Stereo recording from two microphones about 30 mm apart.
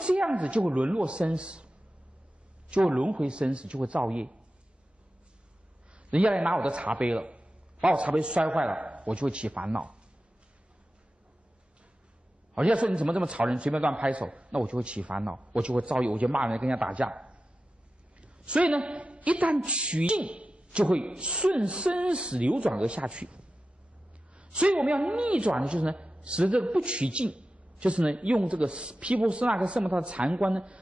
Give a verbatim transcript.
这样子就会沦落生死，就会轮回生死，就会造业。人家来拿我的茶杯了，把我茶杯摔坏了，我就会起烦恼。人家说你怎么这么吵人，随便乱拍手，那我就会起烦恼，我就会造业，我就骂人，跟人家打架。所以呢，一旦取境，就会顺生死流转而下去。所以我们要逆转的就是呢，使这个不取境，就是呢，用这个毗婆舍那跟色摩他的禅观呢，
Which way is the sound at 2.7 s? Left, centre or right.
Right.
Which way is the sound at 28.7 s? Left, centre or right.
Right.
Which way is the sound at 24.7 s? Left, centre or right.
Right.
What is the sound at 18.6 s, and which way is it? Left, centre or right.
A man's voice, right.